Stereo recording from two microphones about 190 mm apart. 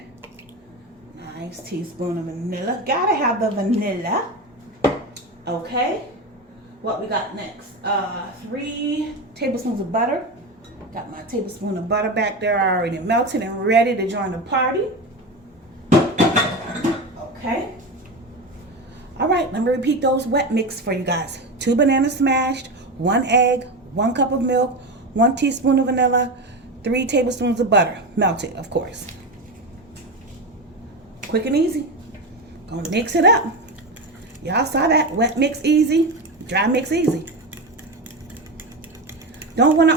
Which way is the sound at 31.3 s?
60° right (ahead or behind).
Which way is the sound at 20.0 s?
60° right (ahead or behind).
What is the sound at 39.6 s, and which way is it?
A woman's voice, 60° right (ahead or behind).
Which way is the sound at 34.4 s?
60° right (ahead or behind).